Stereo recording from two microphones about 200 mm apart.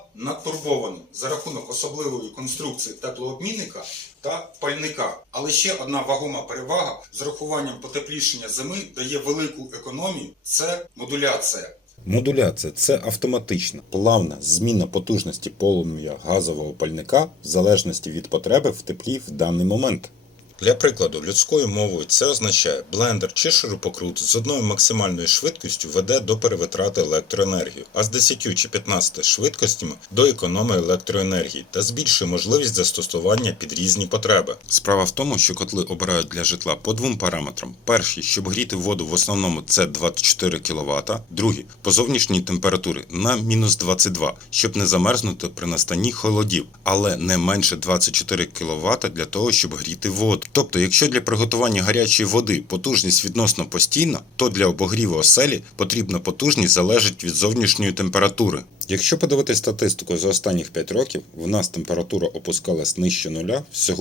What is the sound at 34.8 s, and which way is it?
Speech, 10° left (ahead or behind).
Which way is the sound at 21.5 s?
20° left (ahead or behind).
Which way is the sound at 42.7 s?
Centre (ahead or behind).